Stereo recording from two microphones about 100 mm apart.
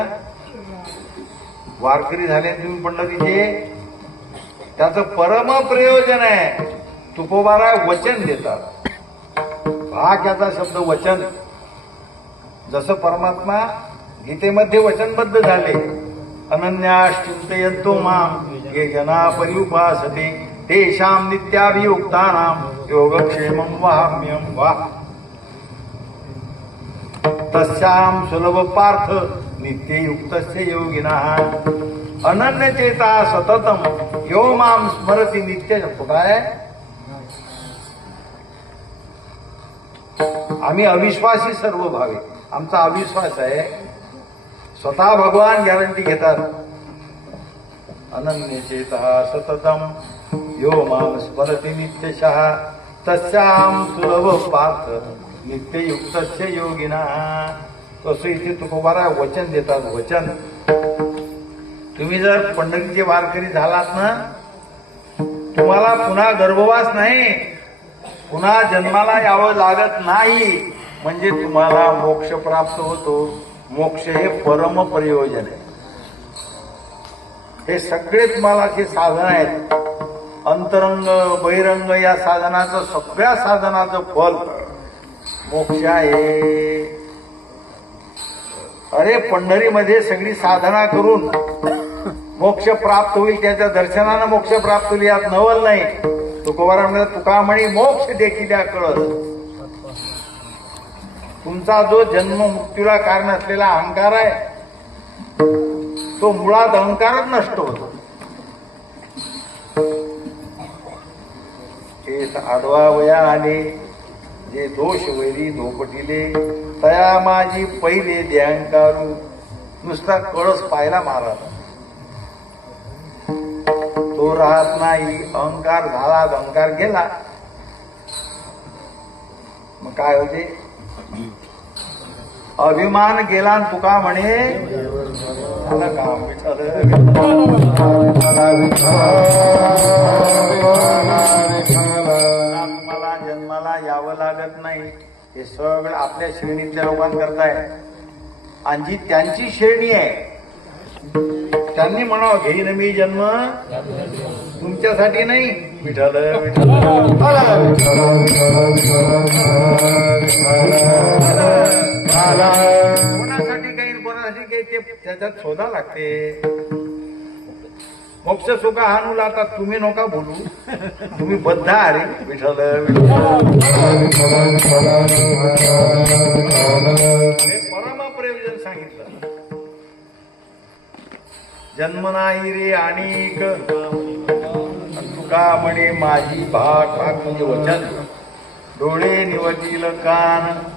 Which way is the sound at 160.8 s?
30° right (ahead or behind).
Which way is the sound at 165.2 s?
25° right (ahead or behind).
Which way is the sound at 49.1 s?
30° right (ahead or behind).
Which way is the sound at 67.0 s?
25° right (ahead or behind).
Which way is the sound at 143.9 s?
30° right (ahead or behind).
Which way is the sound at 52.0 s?
35° right (ahead or behind).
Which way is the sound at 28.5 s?
35° right (ahead or behind).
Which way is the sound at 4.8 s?
35° right (ahead or behind).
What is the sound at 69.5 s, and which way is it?
Music, 25° right (ahead or behind).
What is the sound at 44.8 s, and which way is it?
A man's voice, 35° right (ahead or behind).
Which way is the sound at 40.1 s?
35° right (ahead or behind).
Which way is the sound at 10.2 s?
30° right (ahead or behind).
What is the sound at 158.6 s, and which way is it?
A man's voice, 35° right (ahead or behind).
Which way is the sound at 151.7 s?
35° right (ahead or behind).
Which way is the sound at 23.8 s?
35° right (ahead or behind).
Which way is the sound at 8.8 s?
25° right (ahead or behind).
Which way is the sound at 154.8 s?
40° right (ahead or behind).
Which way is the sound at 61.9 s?
30° right (ahead or behind).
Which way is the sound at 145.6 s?
30° right (ahead or behind).